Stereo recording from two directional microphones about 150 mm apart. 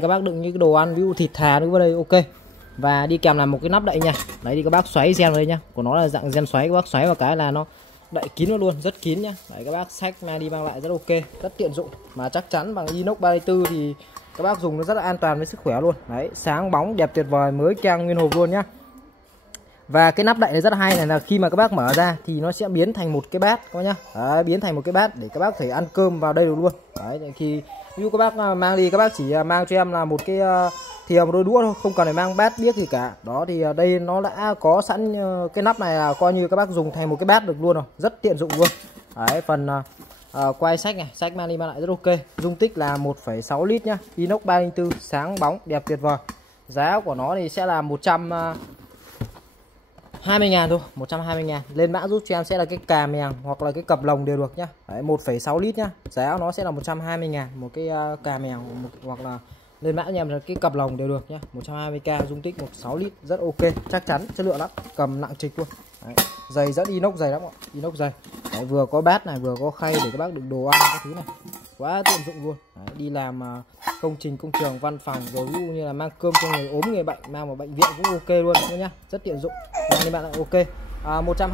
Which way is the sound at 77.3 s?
35° left (ahead or behind).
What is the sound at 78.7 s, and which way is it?
Speech, 30° left (ahead or behind).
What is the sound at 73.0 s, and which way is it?
Dishes, 30° left (ahead or behind).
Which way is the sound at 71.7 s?
35° left (ahead or behind).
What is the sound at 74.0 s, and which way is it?
Speech, 30° left (ahead or behind).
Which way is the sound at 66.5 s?
20° left (ahead or behind).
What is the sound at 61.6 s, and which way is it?
Speech, 40° left (ahead or behind).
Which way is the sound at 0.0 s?
40° left (ahead or behind).